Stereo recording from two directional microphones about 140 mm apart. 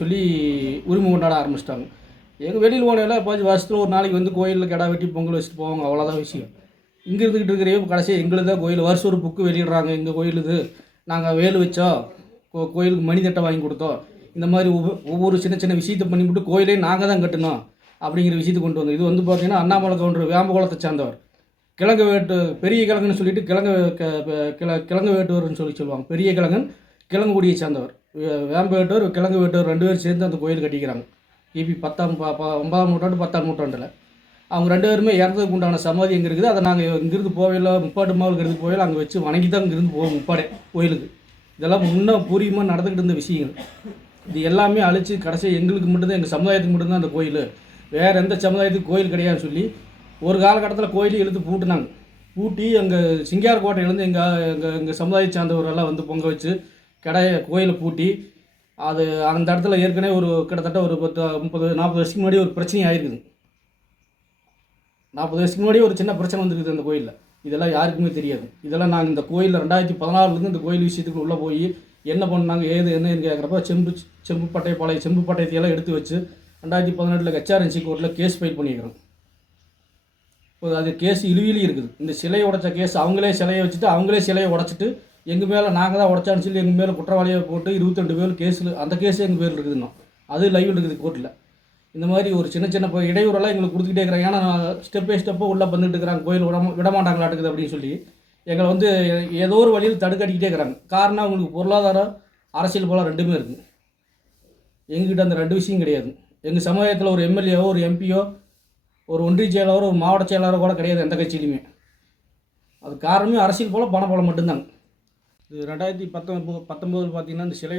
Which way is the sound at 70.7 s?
20° right (ahead or behind).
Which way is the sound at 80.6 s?
15° right (ahead or behind).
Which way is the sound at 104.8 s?
15° right (ahead or behind).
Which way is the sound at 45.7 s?
15° right (ahead or behind).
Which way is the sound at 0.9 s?
10° right (ahead or behind).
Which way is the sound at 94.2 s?
15° right (ahead or behind).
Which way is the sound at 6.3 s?
25° right (ahead or behind).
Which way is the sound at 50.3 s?
15° right (ahead or behind).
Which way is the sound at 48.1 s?
45° right (ahead or behind).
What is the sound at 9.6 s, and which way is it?
A man's voice, 15° right (ahead or behind).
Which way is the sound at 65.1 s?
20° right (ahead or behind).